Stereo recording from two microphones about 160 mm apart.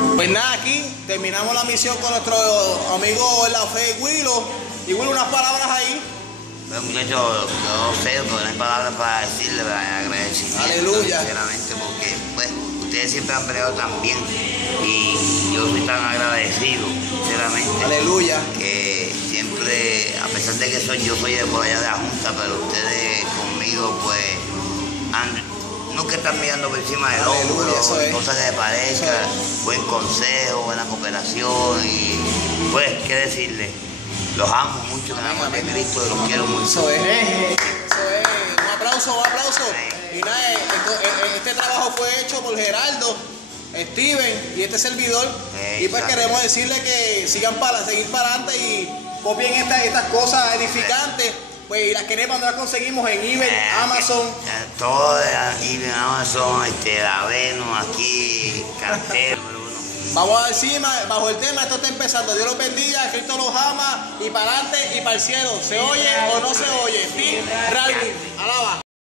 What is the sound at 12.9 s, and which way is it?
Speech, 10° right (ahead or behind).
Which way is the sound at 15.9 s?
10° right (ahead or behind).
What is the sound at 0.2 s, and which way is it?
Speech, 10° left (ahead or behind).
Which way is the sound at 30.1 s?
15° right (ahead or behind).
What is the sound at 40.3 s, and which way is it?
A man's voice, 15° left (ahead or behind).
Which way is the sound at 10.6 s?
20° left (ahead or behind).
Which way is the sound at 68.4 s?
15° left (ahead or behind).